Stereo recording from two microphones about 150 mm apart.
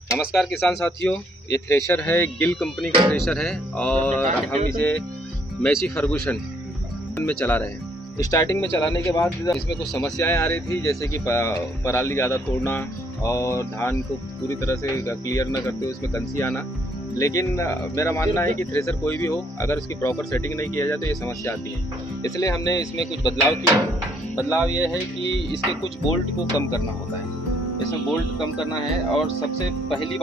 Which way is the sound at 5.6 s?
5° left (ahead or behind).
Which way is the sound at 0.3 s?
Centre (ahead or behind).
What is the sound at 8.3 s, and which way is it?
Speech, 20° left (ahead or behind).